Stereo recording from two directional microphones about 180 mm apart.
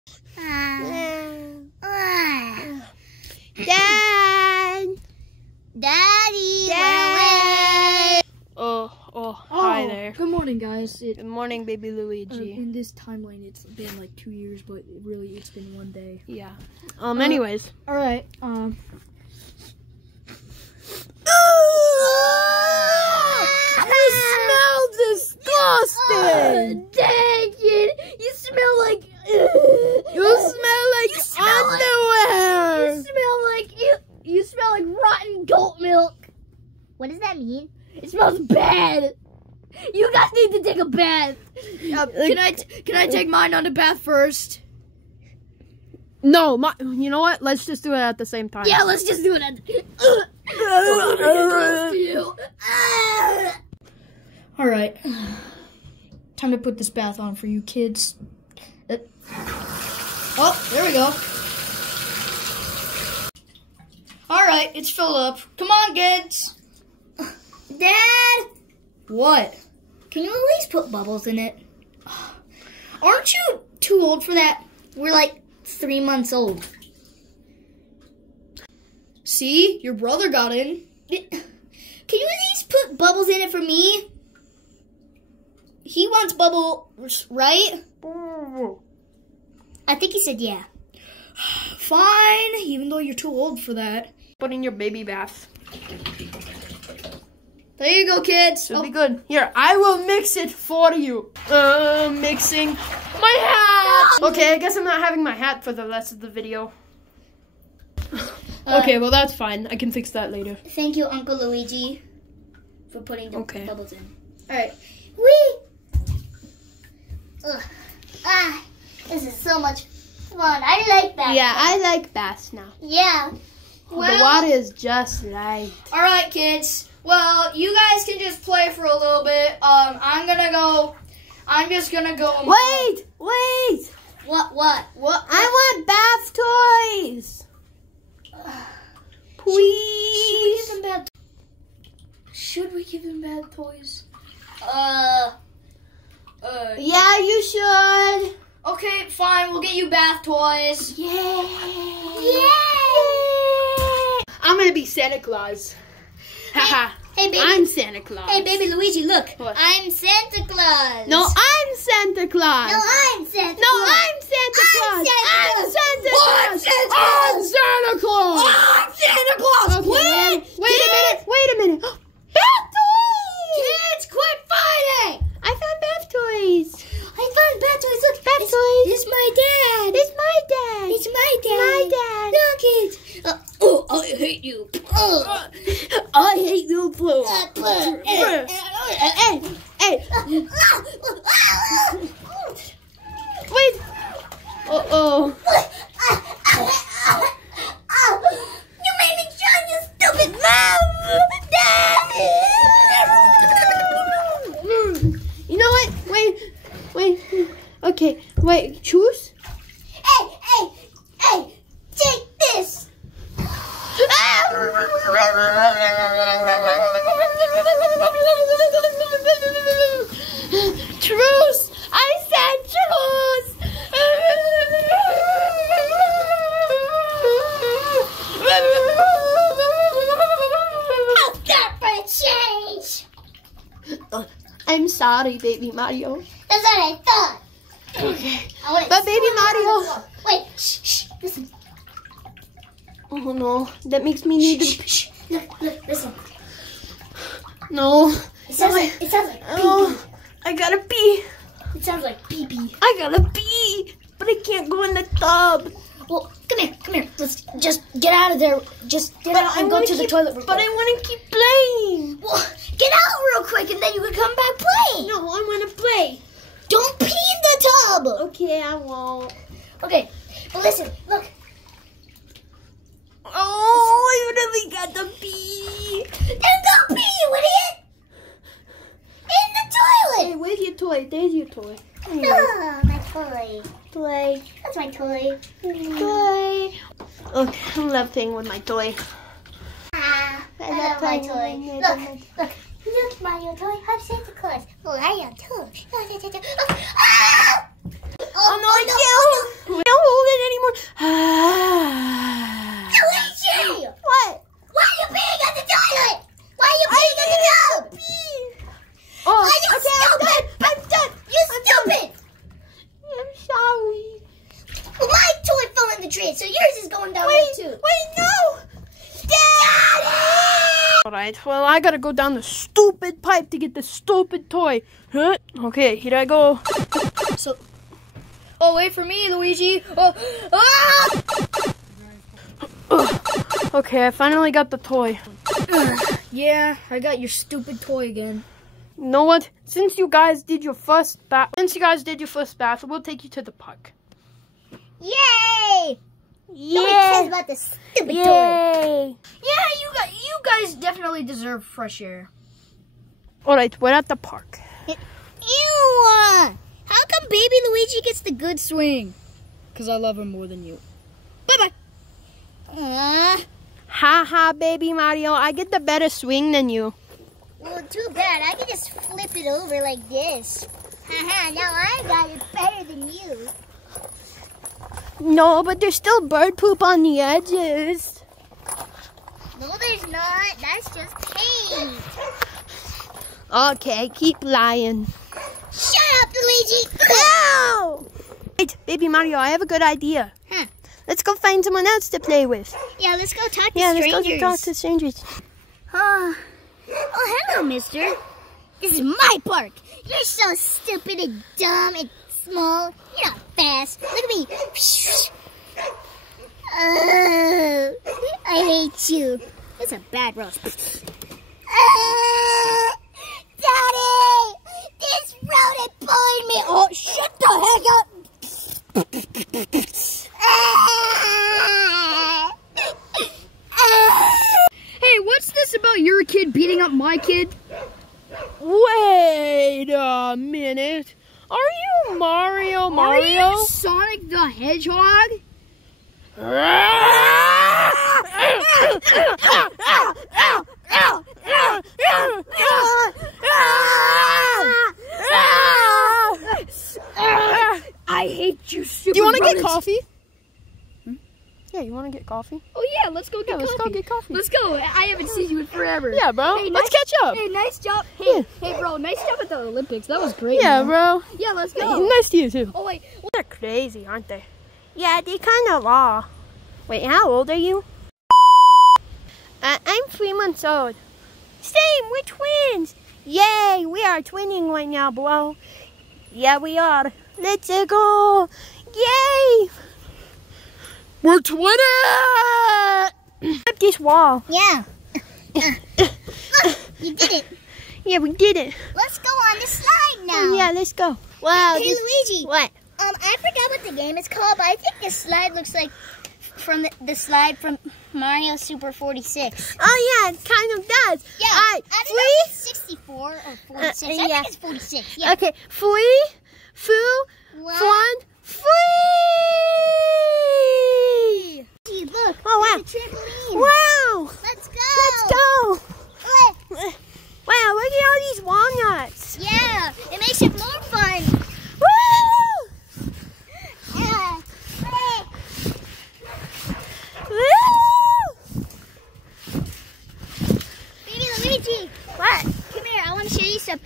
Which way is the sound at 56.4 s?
35° left (ahead or behind).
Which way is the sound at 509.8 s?
20° right (ahead or behind).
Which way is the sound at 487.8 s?
5° left (ahead or behind).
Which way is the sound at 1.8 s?
60° right (ahead or behind).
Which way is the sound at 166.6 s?
50° right (ahead or behind).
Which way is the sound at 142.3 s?
60° right (ahead or behind).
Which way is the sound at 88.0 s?
5° left (ahead or behind).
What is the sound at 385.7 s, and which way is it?
Child singing, 50° right (ahead or behind).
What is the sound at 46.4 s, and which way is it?
Speech, 5° left (ahead or behind).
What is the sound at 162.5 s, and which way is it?
Child singing, 5° right (ahead or behind).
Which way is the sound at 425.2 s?
50° left (ahead or behind).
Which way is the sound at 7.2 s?
55° right (ahead or behind).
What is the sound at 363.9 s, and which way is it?
A woman's voice, 5° left (ahead or behind).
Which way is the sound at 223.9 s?
5° right (ahead or behind).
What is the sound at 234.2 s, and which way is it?
A woman's voice, 15° left (ahead or behind).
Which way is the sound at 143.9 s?
60° right (ahead or behind).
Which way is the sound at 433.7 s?
50° left (ahead or behind).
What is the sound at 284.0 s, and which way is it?
A child's voice, 25° left (ahead or behind).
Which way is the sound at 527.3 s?
5° right (ahead or behind).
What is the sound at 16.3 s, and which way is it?
Speech, 5° right (ahead or behind).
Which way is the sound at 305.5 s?
50° right (ahead or behind).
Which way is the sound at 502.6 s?
45° left (ahead or behind).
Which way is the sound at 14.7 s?
25° right (ahead or behind).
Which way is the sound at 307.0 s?
50° right (ahead or behind).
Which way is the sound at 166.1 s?
50° right (ahead or behind).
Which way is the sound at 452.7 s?
25° left (ahead or behind).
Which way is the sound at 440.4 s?
Centre (ahead or behind).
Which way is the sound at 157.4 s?
5° right (ahead or behind).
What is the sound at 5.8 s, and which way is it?
Child singing, 60° right (ahead or behind).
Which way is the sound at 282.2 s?
50° right (ahead or behind).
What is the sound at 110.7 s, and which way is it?
A woman's voice, 55° right (ahead or behind).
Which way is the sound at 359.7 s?
45° right (ahead or behind).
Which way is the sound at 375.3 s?
5° right (ahead or behind).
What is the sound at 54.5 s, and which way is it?
A woman's voice, 50° left (ahead or behind).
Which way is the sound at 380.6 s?
60° right (ahead or behind).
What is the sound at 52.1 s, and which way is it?
Speech, 50° right (ahead or behind).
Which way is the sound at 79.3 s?
60° right (ahead or behind).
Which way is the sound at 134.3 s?
60° right (ahead or behind).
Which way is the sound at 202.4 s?
15° left (ahead or behind).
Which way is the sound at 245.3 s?
60° right (ahead or behind).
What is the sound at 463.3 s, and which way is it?
A woman's voice, 10° left (ahead or behind).